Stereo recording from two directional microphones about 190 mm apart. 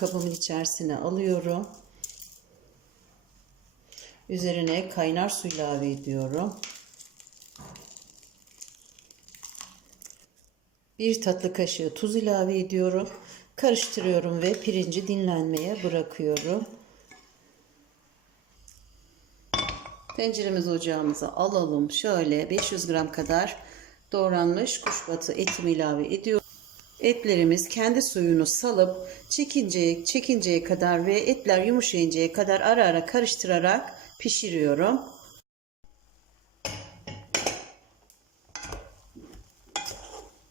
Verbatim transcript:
Kabımın içerisine alıyorum. Üzerine kaynar su ilave ediyorum. Bir tatlı kaşığı tuz ilave ediyorum. Karıştırıyorum ve pirinci dinlenmeye bırakıyorum. Tenceremizi ocağımıza alalım. Şöyle beş yüz gram kadar doğranmış kuşbatı etimi ilave ediyorum. Etlerimiz kendi suyunu salıp çekinceye, çekinceye kadar ve etler yumuşayıncaya kadar ara ara karıştırarak pişiriyorum.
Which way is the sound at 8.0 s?
5° left (ahead or behind).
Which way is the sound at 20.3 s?
55° right (ahead or behind).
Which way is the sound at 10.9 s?
40° right (ahead or behind).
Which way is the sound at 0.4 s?
45° right (ahead or behind).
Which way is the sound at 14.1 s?
40° right (ahead or behind).